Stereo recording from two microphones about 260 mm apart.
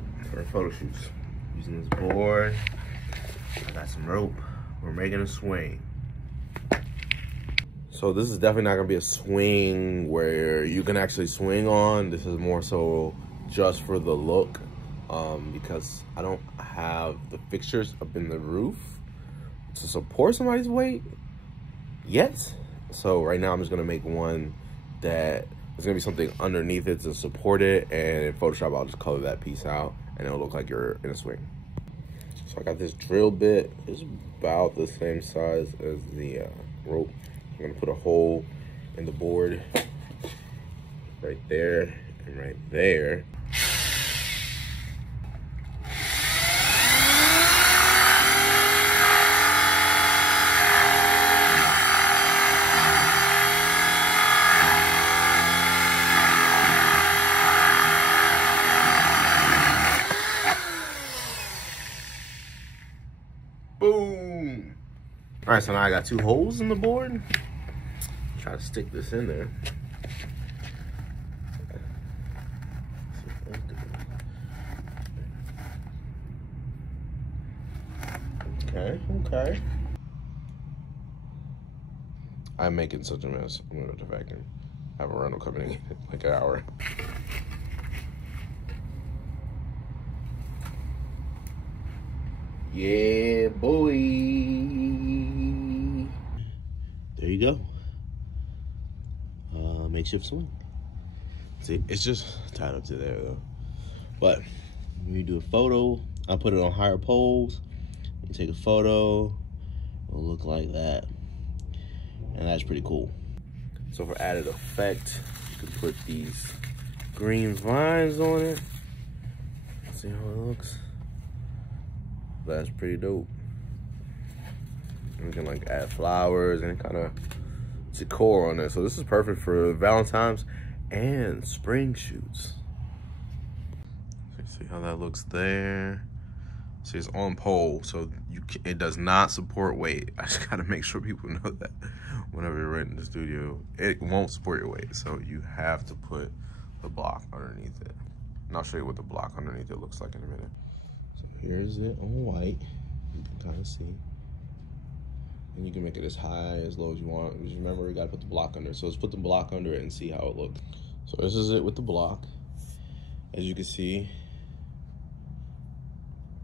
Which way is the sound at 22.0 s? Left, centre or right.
Centre.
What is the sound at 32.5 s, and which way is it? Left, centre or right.
Speech, centre.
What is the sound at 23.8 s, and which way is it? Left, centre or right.
Speech, centre.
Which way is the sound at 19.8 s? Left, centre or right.
Centre.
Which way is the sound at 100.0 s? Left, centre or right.
Right.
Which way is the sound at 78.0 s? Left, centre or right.
Centre.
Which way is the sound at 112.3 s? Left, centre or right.
Right.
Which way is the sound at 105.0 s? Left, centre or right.
Right.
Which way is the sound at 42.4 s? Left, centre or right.
Centre.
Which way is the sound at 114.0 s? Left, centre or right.
Centre.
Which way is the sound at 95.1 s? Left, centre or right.
Centre.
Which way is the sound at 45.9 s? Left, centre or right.
Centre.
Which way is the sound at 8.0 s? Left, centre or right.
Centre.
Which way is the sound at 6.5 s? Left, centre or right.
Centre.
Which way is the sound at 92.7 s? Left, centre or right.
Centre.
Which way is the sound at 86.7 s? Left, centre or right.
Centre.